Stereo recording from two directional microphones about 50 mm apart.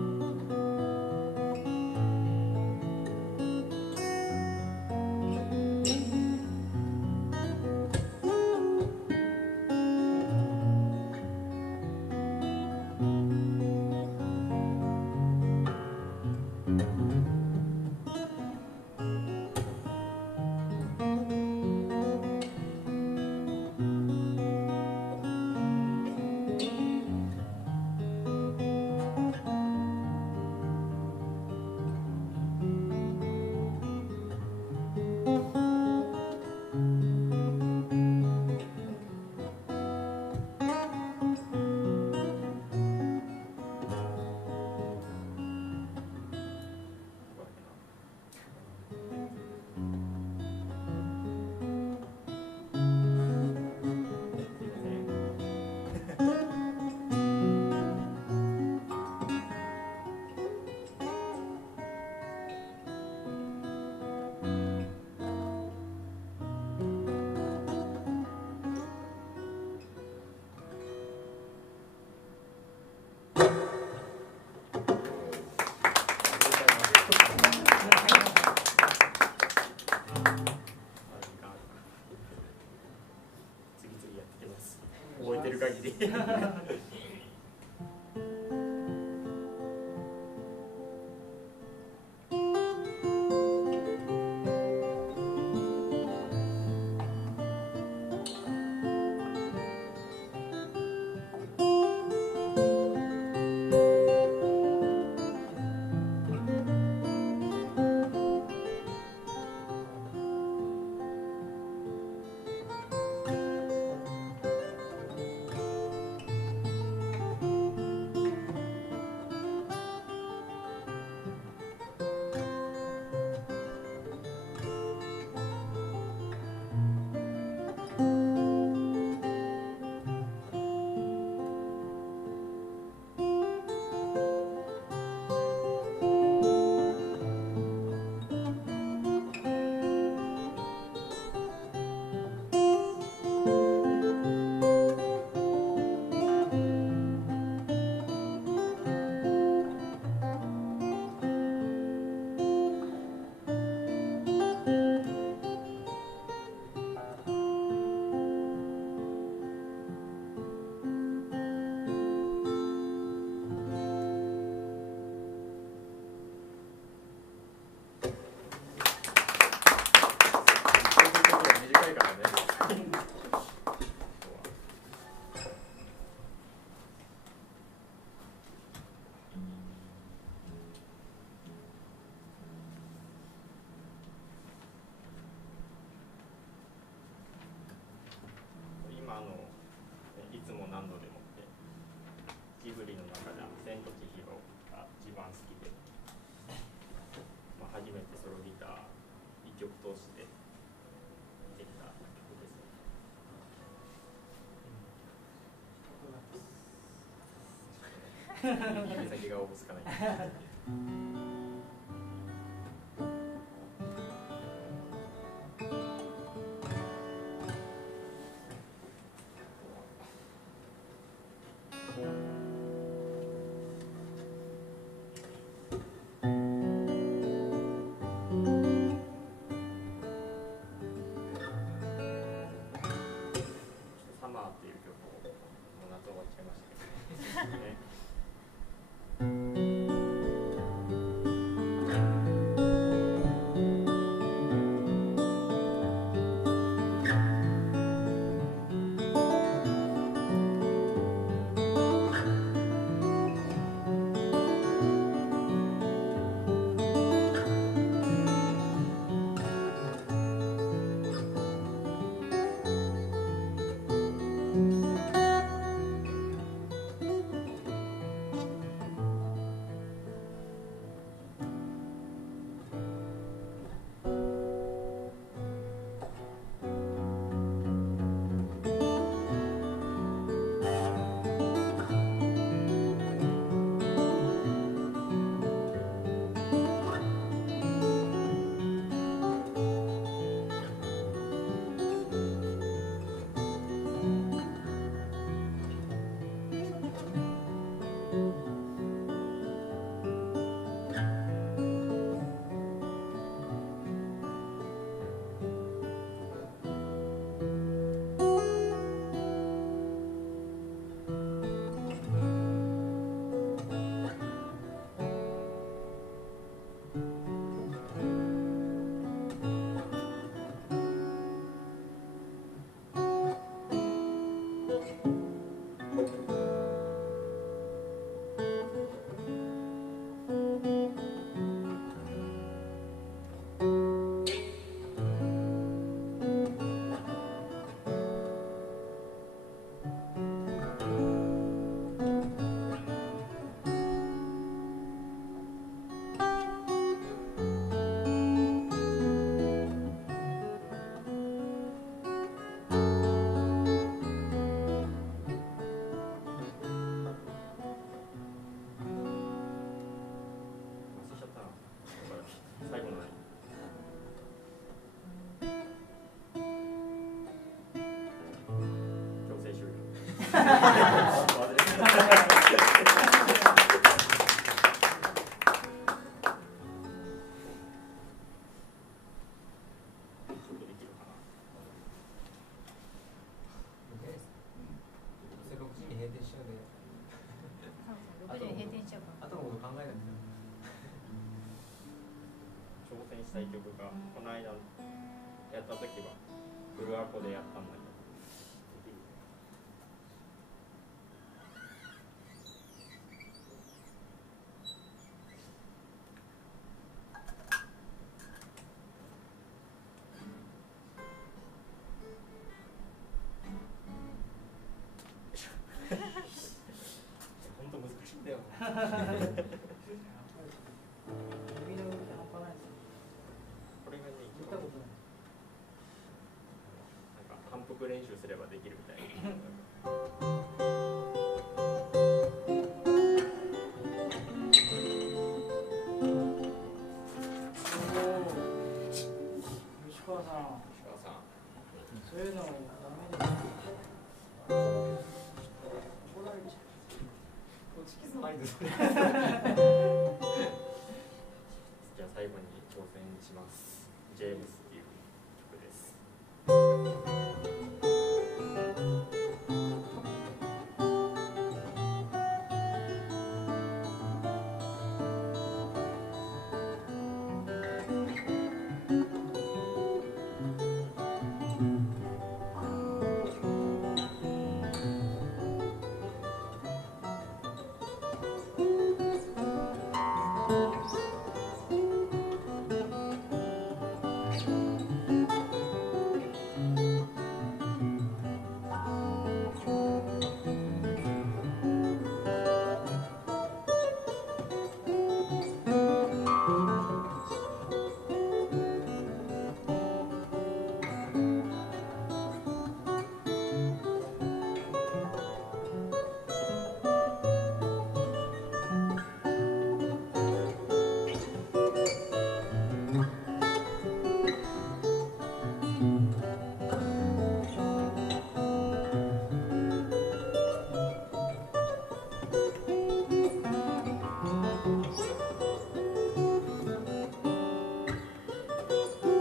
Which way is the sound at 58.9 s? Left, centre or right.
Centre.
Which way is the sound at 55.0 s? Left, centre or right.
Centre.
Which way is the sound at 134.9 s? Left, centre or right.
Centre.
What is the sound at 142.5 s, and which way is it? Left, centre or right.
Music, centre.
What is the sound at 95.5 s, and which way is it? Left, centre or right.
Music, centre.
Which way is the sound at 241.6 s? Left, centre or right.
Centre.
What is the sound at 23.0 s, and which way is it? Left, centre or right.
Guitar, centre.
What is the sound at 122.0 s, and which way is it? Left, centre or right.
Music, centre.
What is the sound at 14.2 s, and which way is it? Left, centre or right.
Music, centre.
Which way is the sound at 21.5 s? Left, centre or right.
Centre.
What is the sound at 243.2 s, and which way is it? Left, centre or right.
Music, centre.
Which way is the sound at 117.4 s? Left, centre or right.
Centre.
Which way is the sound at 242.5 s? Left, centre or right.
Left.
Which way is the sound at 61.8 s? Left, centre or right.
Left.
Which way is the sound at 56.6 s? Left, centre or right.
Centre.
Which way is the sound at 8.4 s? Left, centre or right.
Centre.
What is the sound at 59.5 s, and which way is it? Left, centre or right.
Music, left.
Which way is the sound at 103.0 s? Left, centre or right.
Centre.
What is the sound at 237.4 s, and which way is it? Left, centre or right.
Chuckle, left.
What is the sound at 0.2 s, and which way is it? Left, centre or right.
Guitar, centre.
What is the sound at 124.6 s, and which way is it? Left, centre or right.
Music, centre.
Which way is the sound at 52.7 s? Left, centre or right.
Centre.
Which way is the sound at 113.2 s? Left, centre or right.
Centre.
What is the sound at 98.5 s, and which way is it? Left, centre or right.
Guitar, centre.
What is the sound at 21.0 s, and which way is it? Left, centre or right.
Music, centre.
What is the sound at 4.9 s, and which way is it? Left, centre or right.
Music, centre.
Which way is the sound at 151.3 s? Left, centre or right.
Centre.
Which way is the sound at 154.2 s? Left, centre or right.
Centre.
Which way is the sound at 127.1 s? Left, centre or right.
Left.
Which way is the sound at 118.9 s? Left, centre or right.
Centre.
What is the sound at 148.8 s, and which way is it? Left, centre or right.
Music, centre.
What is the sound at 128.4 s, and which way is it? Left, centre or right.
Music, centre.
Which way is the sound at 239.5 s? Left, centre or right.
Centre.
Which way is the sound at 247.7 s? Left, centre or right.
Left.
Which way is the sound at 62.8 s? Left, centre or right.
Centre.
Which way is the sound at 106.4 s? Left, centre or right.
Centre.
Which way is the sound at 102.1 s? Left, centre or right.
Centre.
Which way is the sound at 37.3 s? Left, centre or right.
Centre.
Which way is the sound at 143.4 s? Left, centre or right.
Centre.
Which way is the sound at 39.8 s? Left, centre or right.
Centre.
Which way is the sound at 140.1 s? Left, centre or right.
Centre.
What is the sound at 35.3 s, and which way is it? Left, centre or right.
Music, centre.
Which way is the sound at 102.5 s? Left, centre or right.
Centre.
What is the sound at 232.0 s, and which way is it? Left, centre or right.
Guitar, centre.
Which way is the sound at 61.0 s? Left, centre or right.
Centre.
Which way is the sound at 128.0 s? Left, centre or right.
Centre.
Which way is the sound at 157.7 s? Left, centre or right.
Centre.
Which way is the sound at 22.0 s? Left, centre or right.
Centre.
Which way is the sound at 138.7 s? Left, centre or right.
Centre.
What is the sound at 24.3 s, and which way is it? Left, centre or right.
Music, centre.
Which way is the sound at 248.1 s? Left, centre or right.
Centre.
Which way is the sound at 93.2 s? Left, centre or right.
Centre.